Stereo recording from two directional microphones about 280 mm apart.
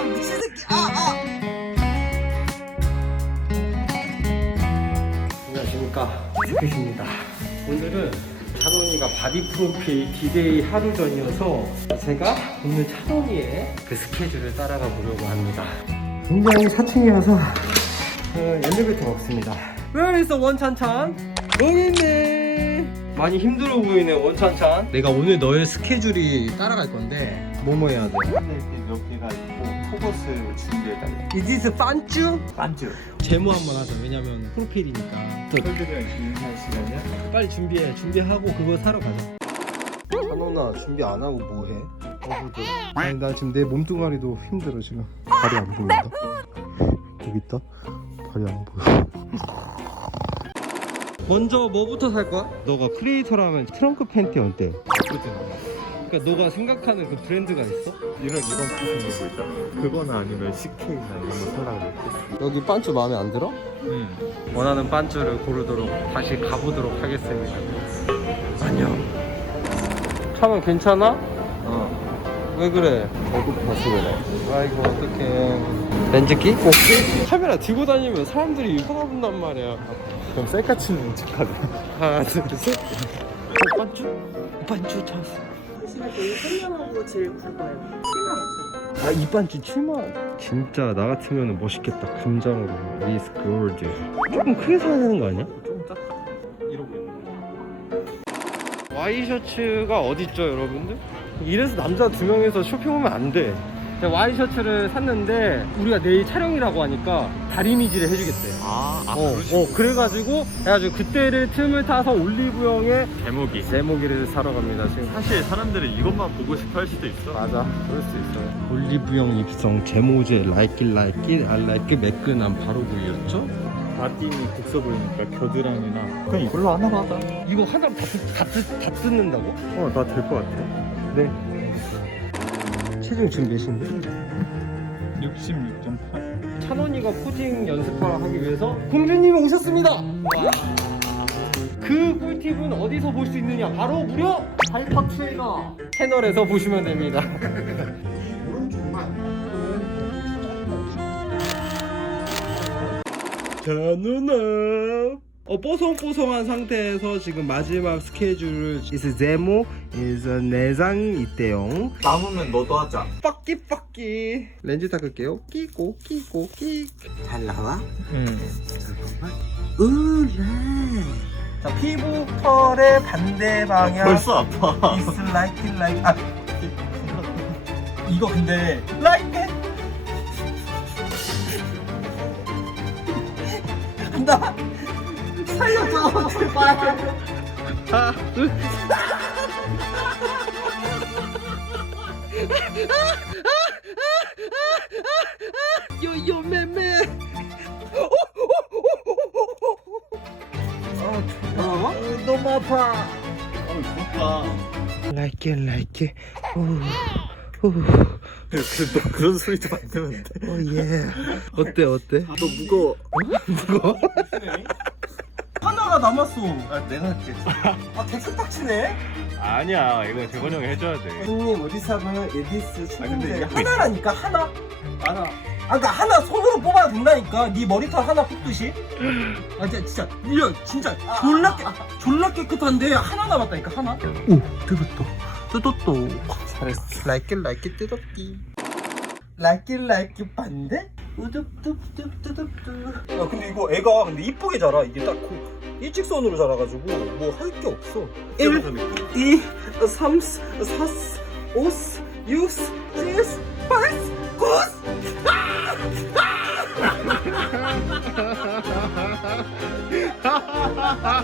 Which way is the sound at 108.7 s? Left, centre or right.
Centre.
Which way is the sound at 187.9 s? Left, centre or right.
Centre.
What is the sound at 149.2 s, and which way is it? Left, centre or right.
Music, centre.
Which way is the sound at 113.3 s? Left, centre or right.
Centre.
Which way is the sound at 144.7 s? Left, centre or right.
Centre.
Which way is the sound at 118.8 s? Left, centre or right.
Centre.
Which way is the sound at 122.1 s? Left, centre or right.
Centre.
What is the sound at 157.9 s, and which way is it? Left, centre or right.
Speech, right.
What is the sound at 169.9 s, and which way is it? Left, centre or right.
Speech, centre.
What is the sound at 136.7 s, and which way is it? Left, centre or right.
Speech, centre.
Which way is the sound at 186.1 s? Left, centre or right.
Centre.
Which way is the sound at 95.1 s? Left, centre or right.
Centre.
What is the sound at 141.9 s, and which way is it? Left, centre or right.
Speech, centre.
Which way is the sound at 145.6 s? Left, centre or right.
Centre.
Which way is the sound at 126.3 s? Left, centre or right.
Centre.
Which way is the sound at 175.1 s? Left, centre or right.
Centre.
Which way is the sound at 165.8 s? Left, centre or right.
Right.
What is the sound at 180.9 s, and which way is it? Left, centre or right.
Music, centre.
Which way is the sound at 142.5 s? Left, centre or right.
Centre.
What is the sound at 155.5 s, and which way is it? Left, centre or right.
Speech, right.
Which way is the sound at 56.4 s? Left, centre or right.
Right.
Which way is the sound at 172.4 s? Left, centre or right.
Centre.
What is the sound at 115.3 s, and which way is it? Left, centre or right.
Speech, centre.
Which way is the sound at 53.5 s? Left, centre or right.
Left.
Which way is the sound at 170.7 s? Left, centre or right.
Right.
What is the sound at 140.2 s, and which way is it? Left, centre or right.
Music, left.